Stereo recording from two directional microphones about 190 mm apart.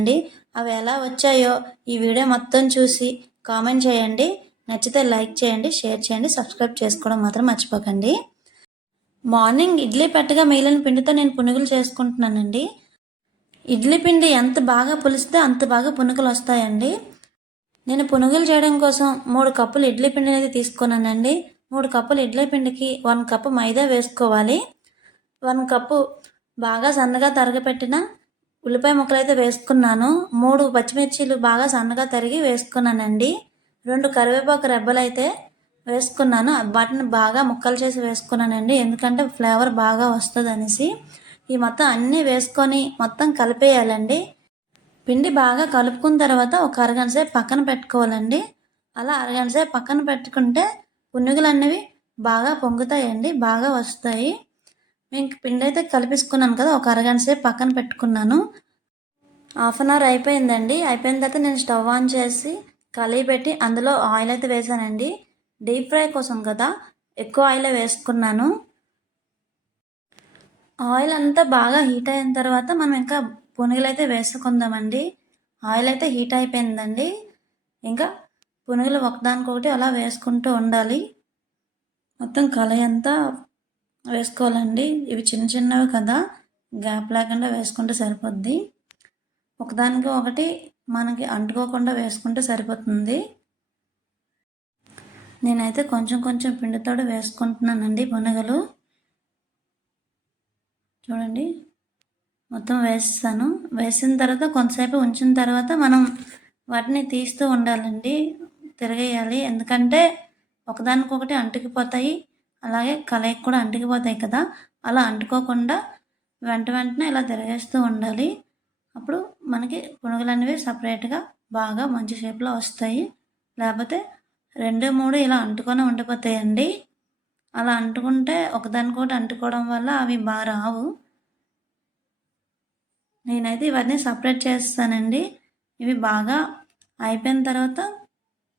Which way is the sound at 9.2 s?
30° right (ahead or behind).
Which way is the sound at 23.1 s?
25° right (ahead or behind).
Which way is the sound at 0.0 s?
25° right (ahead or behind).